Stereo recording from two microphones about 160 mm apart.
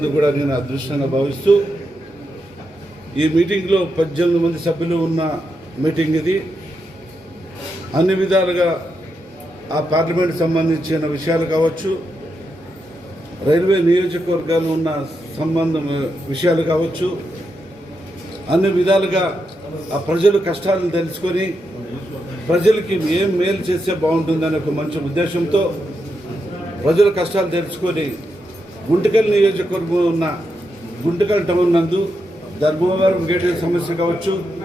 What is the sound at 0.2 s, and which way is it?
A man's voice, 25° right (ahead or behind).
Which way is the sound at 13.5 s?
25° right (ahead or behind).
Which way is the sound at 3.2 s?
30° right (ahead or behind).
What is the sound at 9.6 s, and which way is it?
A man's voice, 25° right (ahead or behind).